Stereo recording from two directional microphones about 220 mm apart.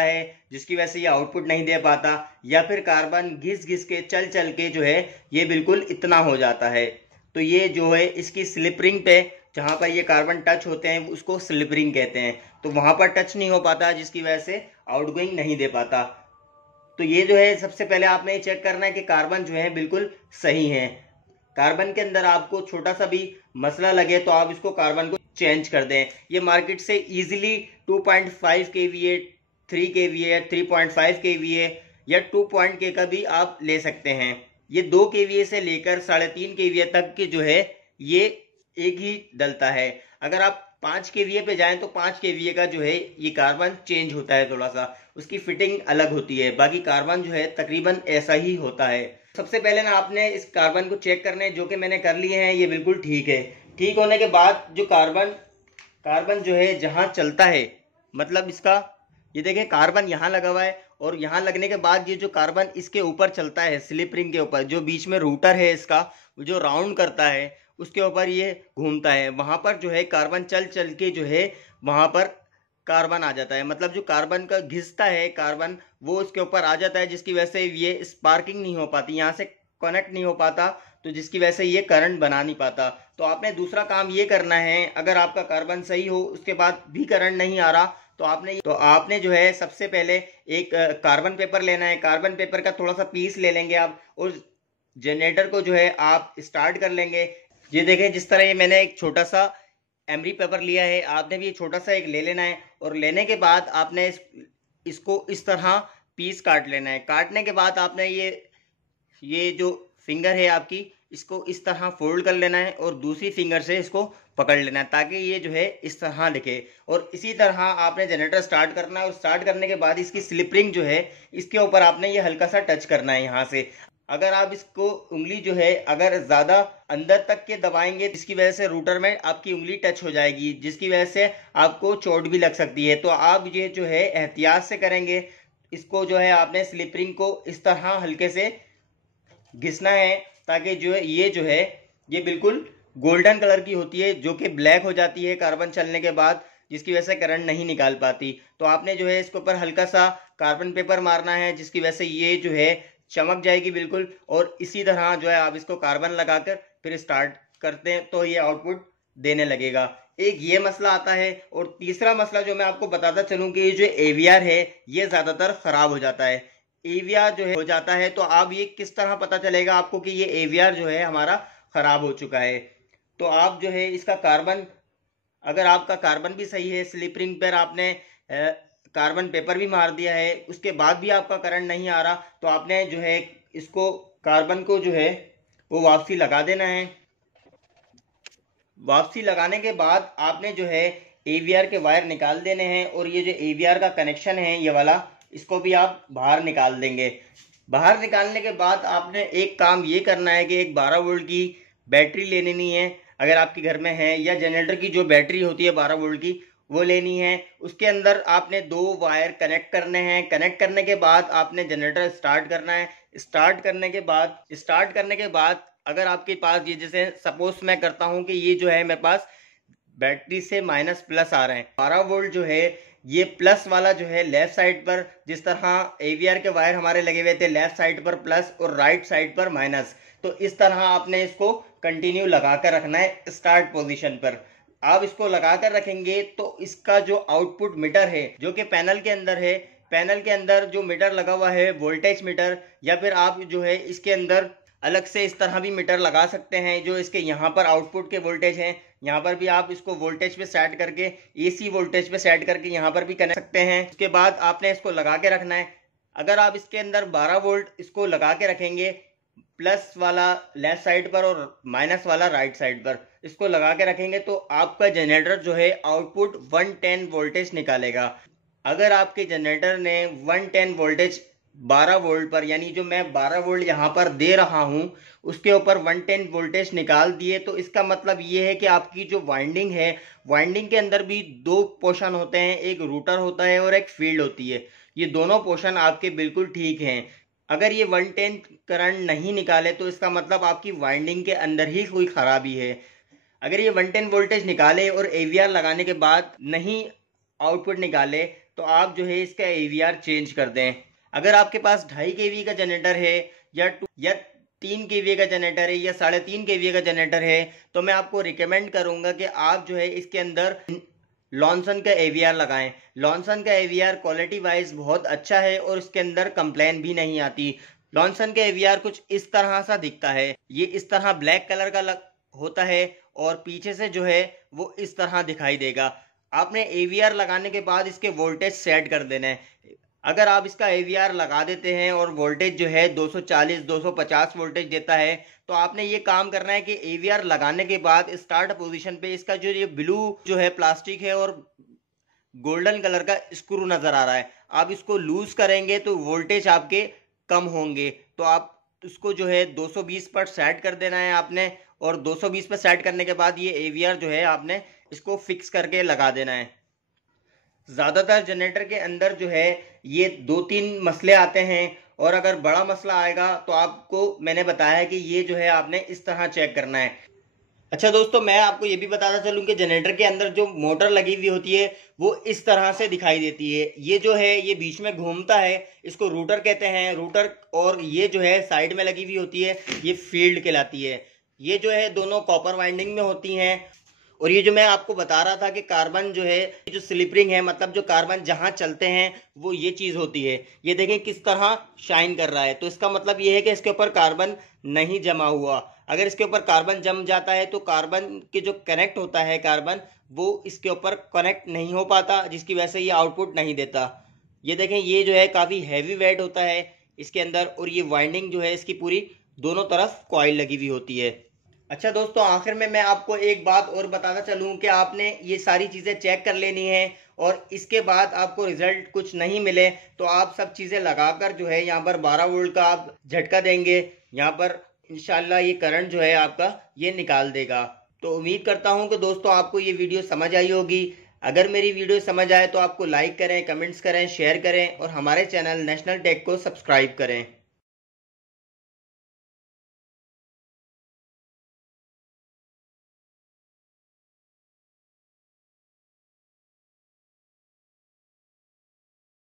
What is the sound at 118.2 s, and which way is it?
Speech, 55° left (ahead or behind).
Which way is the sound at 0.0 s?
50° left (ahead or behind).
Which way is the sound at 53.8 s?
35° left (ahead or behind).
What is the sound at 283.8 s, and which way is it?
A man's voice, 50° right (ahead or behind).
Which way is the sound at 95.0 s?
50° left (ahead or behind).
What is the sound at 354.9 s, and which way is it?
A man's voice, 50° right (ahead or behind).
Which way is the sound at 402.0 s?
25° right (ahead or behind).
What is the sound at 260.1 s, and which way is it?
A man's voice, 50° right (ahead or behind).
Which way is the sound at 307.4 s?
45° right (ahead or behind).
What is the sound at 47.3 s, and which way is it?
A man's voice, 50° left (ahead or behind).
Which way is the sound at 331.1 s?
50° right (ahead or behind).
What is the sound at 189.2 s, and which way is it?
A man's voice, 50° right (ahead or behind).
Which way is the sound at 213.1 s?
50° right (ahead or behind).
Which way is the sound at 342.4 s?
40° right (ahead or behind).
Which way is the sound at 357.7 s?
50° right (ahead or behind).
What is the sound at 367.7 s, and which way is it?
A man's voice, 35° right (ahead or behind).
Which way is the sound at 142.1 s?
50° left (ahead or behind).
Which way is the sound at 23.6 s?
45° left (ahead or behind).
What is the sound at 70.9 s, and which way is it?
Speech, 55° left (ahead or behind).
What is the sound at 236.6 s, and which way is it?
Speech, 50° right (ahead or behind).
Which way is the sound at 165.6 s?
55° left (ahead or behind).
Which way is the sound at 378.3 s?
35° right (ahead or behind).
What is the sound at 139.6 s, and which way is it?
Speech, 50° left (ahead or behind).